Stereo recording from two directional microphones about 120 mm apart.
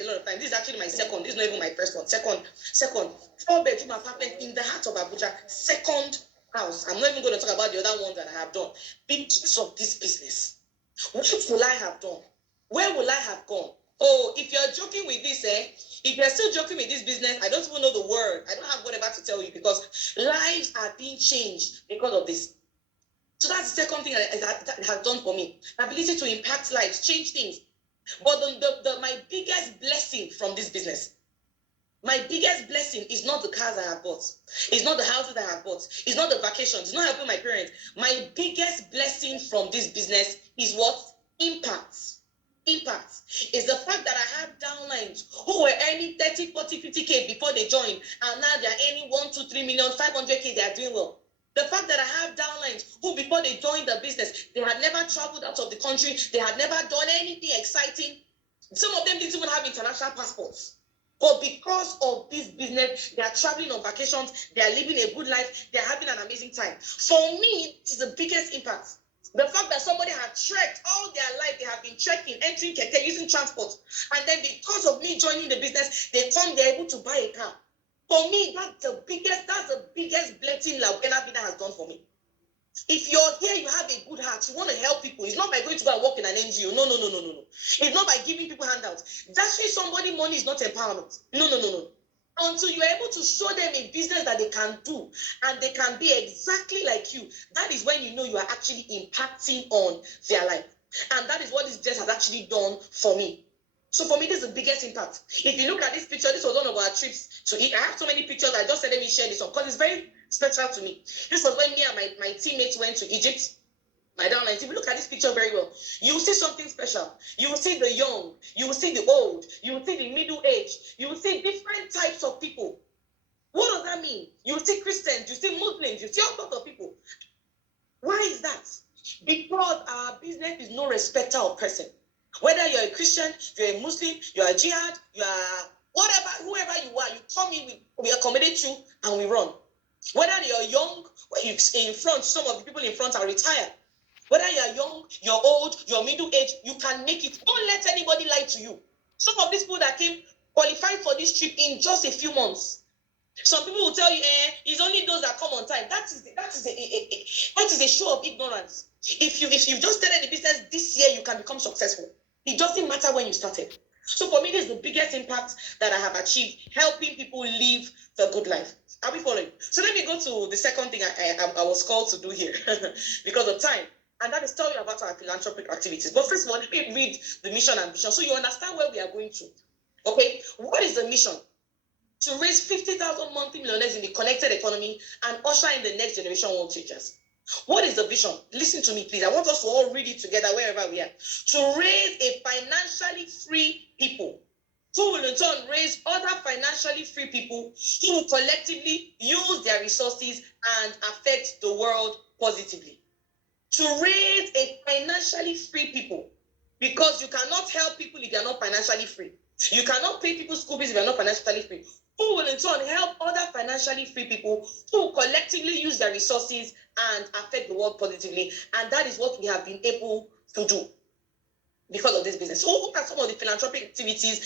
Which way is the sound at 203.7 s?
15° left (ahead or behind).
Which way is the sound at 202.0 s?
15° left (ahead or behind).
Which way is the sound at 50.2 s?
15° left (ahead or behind).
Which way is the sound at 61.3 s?
25° left (ahead or behind).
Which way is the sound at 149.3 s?
20° left (ahead or behind).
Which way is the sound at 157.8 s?
15° left (ahead or behind).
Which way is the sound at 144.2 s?
15° left (ahead or behind).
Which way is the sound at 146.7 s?
15° left (ahead or behind).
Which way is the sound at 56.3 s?
15° left (ahead or behind).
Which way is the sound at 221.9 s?
15° left (ahead or behind).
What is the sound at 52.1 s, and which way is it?
Speech, 45° left (ahead or behind).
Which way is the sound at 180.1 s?
20° left (ahead or behind).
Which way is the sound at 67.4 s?
20° left (ahead or behind).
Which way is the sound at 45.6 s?
15° left (ahead or behind).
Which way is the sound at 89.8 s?
25° left (ahead or behind).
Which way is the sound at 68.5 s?
20° left (ahead or behind).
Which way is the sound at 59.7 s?
20° left (ahead or behind).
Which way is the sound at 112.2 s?
25° left (ahead or behind).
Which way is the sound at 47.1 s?
45° left (ahead or behind).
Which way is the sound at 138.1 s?
25° left (ahead or behind).